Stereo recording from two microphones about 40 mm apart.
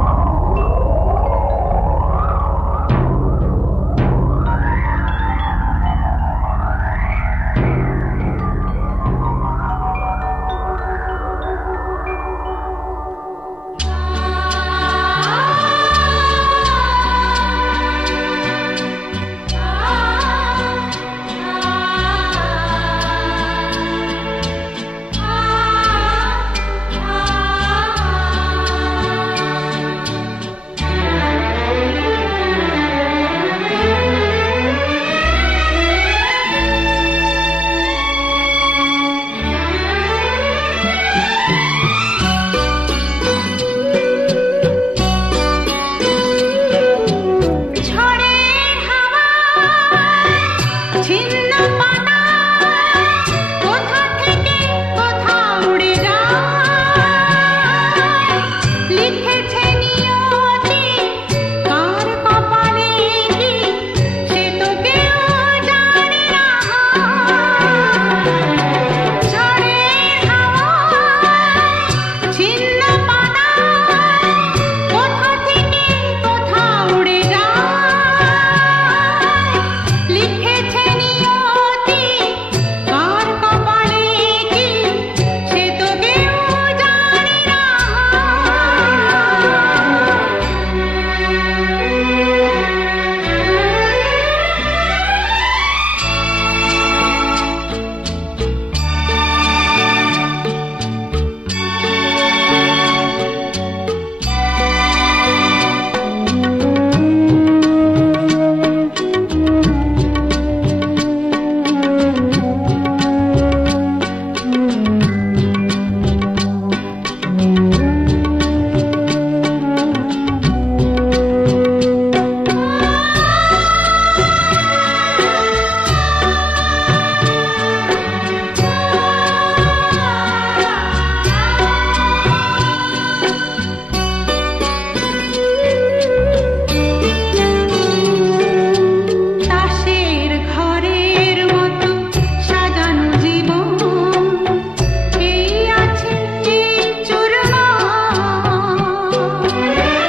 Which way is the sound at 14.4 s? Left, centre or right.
Right.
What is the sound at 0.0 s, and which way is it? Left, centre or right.
Music, right.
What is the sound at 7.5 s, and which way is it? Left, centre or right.
Music, right.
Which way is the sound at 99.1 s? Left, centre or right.
Right.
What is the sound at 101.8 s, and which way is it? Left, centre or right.
Music, right.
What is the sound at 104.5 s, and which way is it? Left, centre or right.
Music, right.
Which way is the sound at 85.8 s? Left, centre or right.
Right.